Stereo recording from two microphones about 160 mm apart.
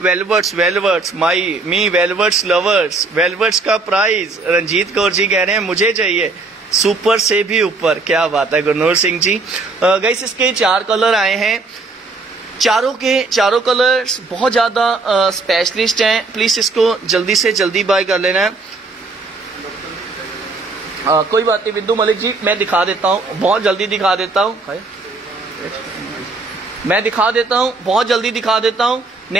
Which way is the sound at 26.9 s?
10° right (ahead or behind).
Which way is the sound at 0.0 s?
10° right (ahead or behind).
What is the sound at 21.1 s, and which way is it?
A man's voice, 20° right (ahead or behind).